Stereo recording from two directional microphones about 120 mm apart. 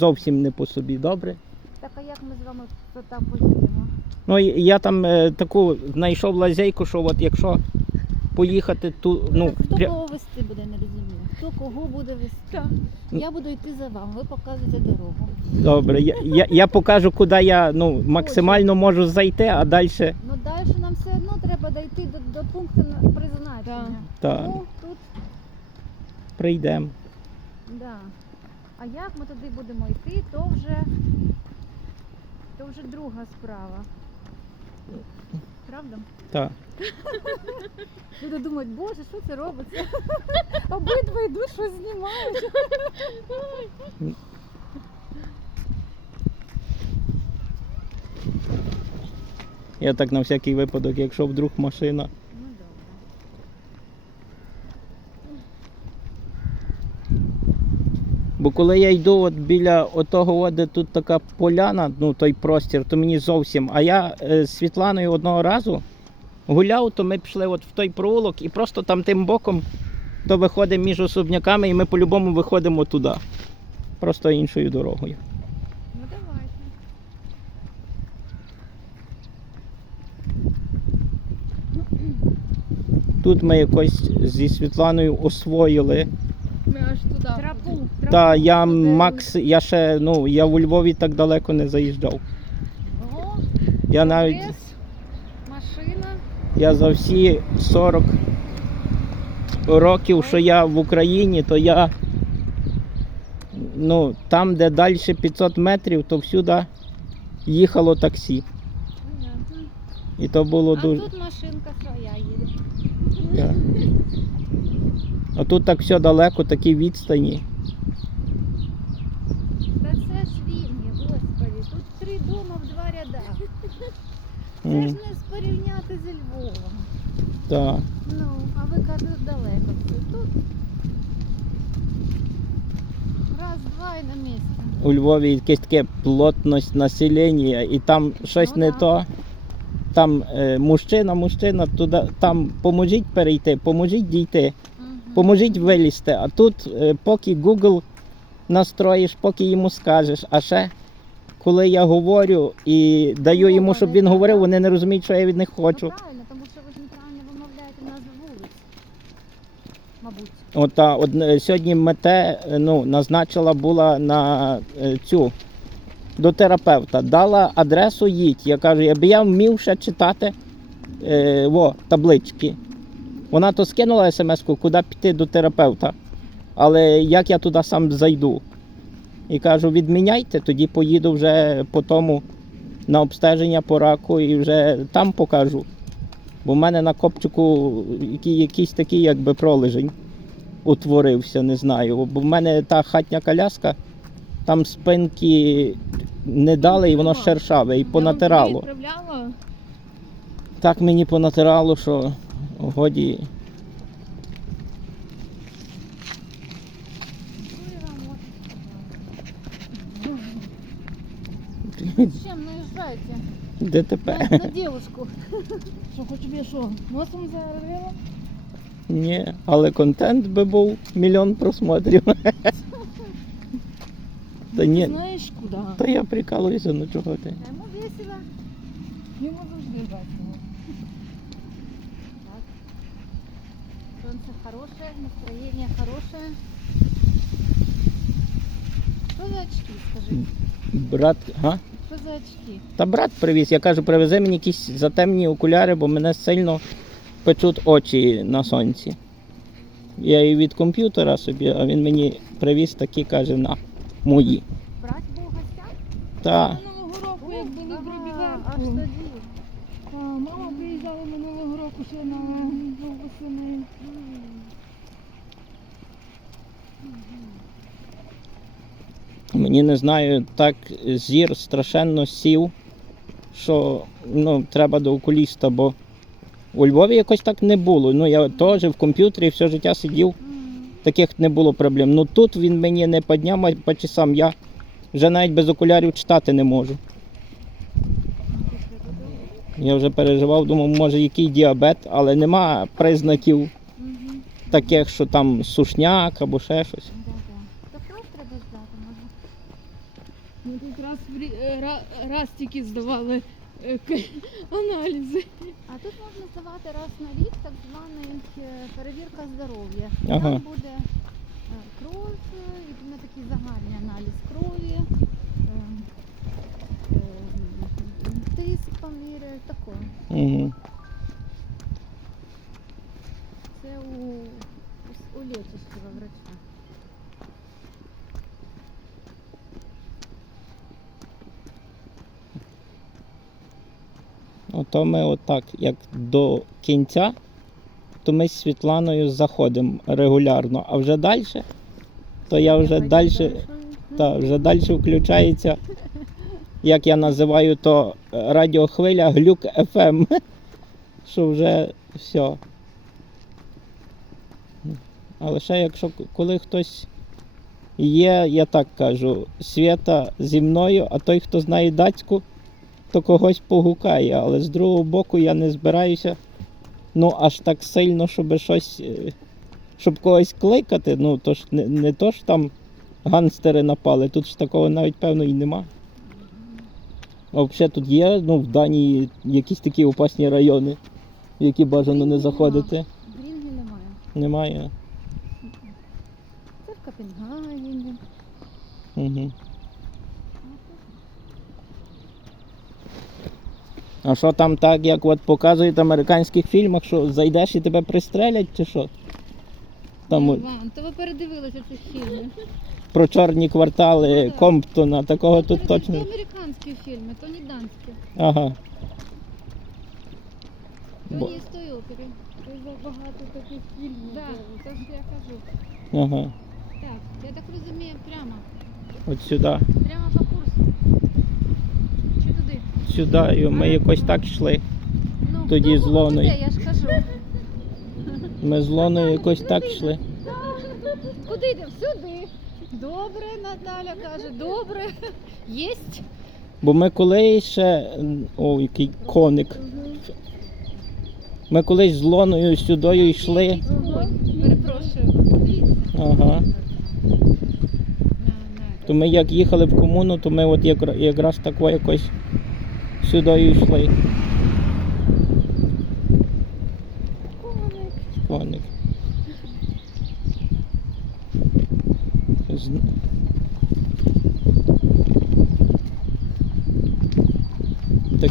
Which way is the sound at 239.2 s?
45° left (ahead or behind).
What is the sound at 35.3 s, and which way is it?
Speech, 35° left (ahead or behind).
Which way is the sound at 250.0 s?
50° left (ahead or behind).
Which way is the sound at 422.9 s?
5° left (ahead or behind).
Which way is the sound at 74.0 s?
25° left (ahead or behind).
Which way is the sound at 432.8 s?
50° left (ahead or behind).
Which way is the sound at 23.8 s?
20° left (ahead or behind).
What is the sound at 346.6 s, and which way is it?
Speech, 55° left (ahead or behind).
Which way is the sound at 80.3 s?
25° right (ahead or behind).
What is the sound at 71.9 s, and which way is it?
Speech, 15° right (ahead or behind).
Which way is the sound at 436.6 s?
55° left (ahead or behind).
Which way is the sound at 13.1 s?
40° left (ahead or behind).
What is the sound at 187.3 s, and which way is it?
Speech, 40° left (ahead or behind).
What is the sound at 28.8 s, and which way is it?
Speech, 20° left (ahead or behind).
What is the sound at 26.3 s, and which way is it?
Speech, 20° left (ahead or behind).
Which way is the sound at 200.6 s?
40° left (ahead or behind).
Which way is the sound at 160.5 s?
35° left (ahead or behind).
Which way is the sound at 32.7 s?
15° left (ahead or behind).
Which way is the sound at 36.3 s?
25° left (ahead or behind).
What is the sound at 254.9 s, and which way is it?
Clip-clop, 25° left (ahead or behind).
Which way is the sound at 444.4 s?
50° left (ahead or behind).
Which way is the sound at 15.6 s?
20° left (ahead or behind).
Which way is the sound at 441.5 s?
50° left (ahead or behind).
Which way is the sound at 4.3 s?
25° left (ahead or behind).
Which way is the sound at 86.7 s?
30° left (ahead or behind).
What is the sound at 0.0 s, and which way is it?
A man's voice, 25° left (ahead or behind).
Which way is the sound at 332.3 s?
30° left (ahead or behind).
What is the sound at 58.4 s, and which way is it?
Speech, 35° left (ahead or behind).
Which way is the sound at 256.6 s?
90° left.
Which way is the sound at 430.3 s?
35° left (ahead or behind).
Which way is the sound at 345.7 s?
35° left (ahead or behind).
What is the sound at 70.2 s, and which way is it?
Speech, 25° left (ahead or behind).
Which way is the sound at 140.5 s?
40° left (ahead or behind).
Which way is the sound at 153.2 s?
30° left (ahead or behind).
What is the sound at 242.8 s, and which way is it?
Speech, 30° left (ahead or behind).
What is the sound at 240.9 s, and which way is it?
Speech, 35° left (ahead or behind).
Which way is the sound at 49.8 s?
30° left (ahead or behind).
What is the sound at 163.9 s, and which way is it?
Speech, 35° left (ahead or behind).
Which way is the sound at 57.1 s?
20° left (ahead or behind).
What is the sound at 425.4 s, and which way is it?
Speech, 35° left (ahead or behind).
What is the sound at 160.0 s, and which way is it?
Speech, 20° left (ahead or behind).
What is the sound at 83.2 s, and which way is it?
Speech, 30° left (ahead or behind).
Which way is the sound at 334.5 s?
55° left (ahead or behind).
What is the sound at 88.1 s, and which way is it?
Speech, 25° left (ahead or behind).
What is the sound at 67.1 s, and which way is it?
Speech, 5° right (ahead or behind).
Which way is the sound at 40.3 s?
35° left (ahead or behind).